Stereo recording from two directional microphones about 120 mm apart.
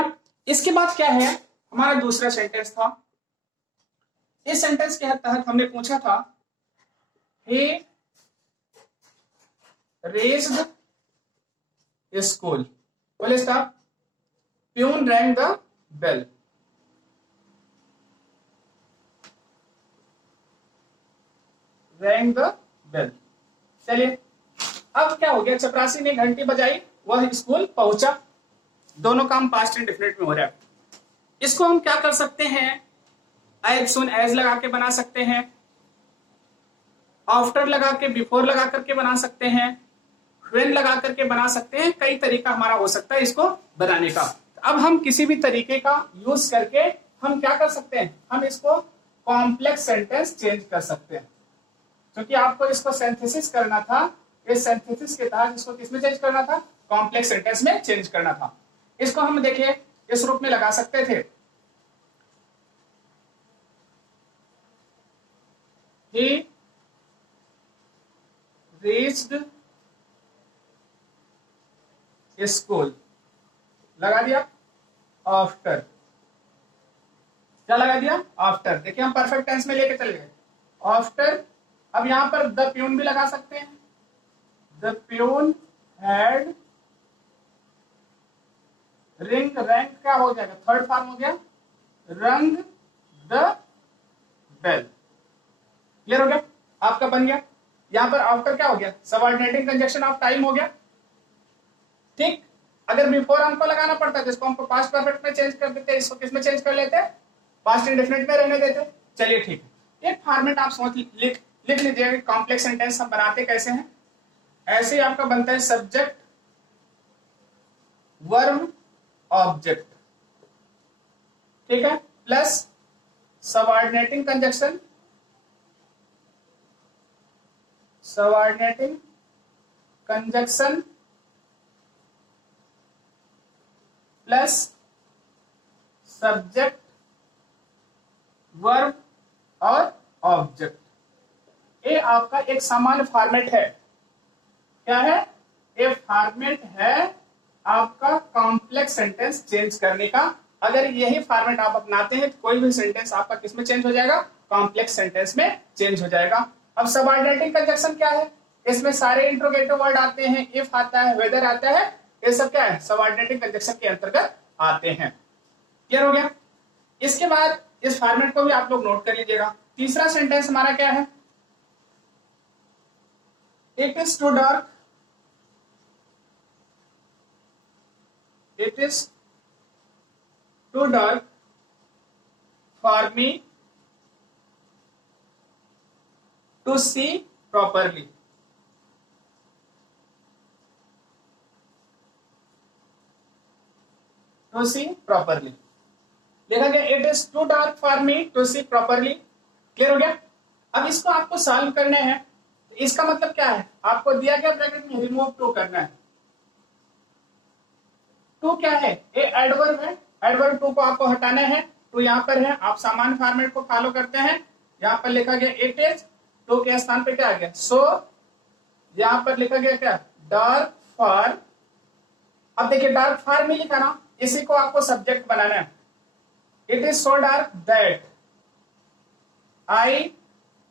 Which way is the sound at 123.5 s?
35° right (ahead or behind).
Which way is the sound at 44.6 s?
10° left (ahead or behind).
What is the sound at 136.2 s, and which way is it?
A woman's voice, 40° right (ahead or behind).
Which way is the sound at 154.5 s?
50° right (ahead or behind).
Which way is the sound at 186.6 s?
40° right (ahead or behind).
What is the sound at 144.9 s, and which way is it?
A woman's voice, 40° right (ahead or behind).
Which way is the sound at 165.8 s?
35° right (ahead or behind).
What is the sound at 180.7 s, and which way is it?
A woman's voice, 35° right (ahead or behind).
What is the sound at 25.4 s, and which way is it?
Speech, 30° right (ahead or behind).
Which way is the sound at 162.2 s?
45° right (ahead or behind).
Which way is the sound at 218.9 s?
40° right (ahead or behind).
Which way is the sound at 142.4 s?
35° right (ahead or behind).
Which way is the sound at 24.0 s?
35° right (ahead or behind).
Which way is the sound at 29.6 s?
25° right (ahead or behind).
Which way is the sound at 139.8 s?
35° right (ahead or behind).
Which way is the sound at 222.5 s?
30° right (ahead or behind).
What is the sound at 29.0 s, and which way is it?
Speech, centre (ahead or behind).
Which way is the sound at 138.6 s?
35° right (ahead or behind).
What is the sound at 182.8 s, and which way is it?
A woman's voice, 35° right (ahead or behind).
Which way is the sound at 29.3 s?
15° left (ahead or behind).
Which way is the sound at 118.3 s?
35° right (ahead or behind).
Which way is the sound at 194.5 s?
35° right (ahead or behind).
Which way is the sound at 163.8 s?
45° right (ahead or behind).